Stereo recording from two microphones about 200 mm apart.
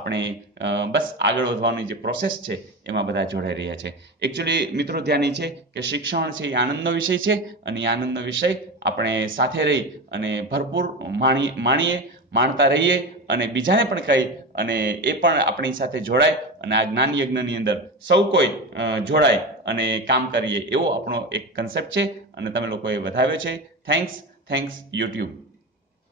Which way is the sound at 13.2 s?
70° right (ahead or behind).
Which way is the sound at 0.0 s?
65° right (ahead or behind).